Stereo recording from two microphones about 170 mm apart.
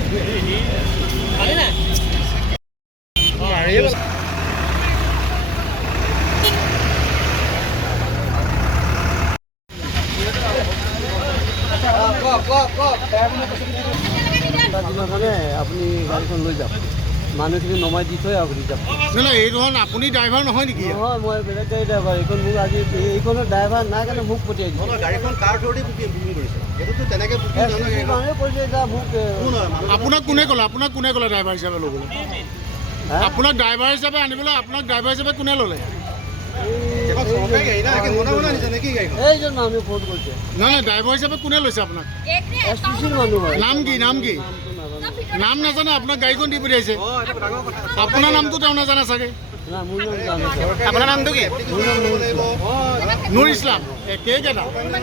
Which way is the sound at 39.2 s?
25° left (ahead or behind).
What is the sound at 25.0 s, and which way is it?
Speech, 50° right (ahead or behind).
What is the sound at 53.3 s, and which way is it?
Speech, 35° right (ahead or behind).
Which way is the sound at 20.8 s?
20° left (ahead or behind).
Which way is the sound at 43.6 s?
40° right (ahead or behind).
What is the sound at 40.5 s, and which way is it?
Speech, 40° right (ahead or behind).